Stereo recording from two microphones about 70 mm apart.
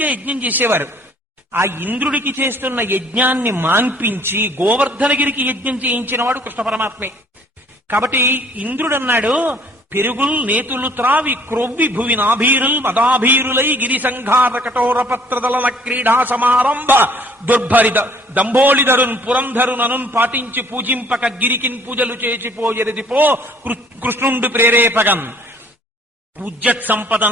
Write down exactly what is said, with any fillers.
యజ్ఞం చేసేవారు. ఆ ఇంద్రుడికి చేస్తున్న యజ్ఞాన్ని మాన్పించి గోవర్ధనగిరికి యజ్ఞం చేయించిన వాడు కృష్ణ పరమాత్మే. కాబట్టి ఇంద్రుడు అన్నాడు, పెరుగుల్ నేతులు త్రావి క్రొవ్వి భువి నాభీరుల్ మదాభీరులై గిరి సంఘాత కఠోర పత్రదళన క్రీడా సమారంభ దుర్భరిద దంభోళిధరున్ పురంధరుననున్ పాటించి పూజింపక గిరికిన్ పూజలు చేసిపోయెరిదిపో కృష్ణుండు ప్రేరేపగన్ ఉజ్జత్ సంపద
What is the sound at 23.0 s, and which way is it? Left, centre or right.
A man's voice, right.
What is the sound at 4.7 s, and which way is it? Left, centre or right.
A man's voice, right.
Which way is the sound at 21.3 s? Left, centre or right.
Right.